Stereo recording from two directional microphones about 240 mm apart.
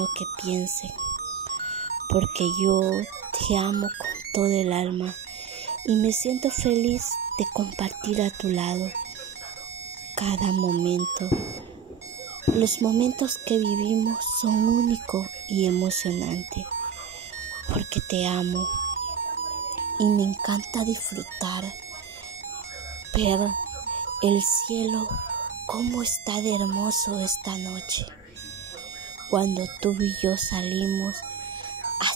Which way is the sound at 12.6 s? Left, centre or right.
Centre.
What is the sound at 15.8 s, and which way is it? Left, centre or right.
Speech, right.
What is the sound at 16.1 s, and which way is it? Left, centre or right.
Speech, right.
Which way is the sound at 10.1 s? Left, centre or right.
Right.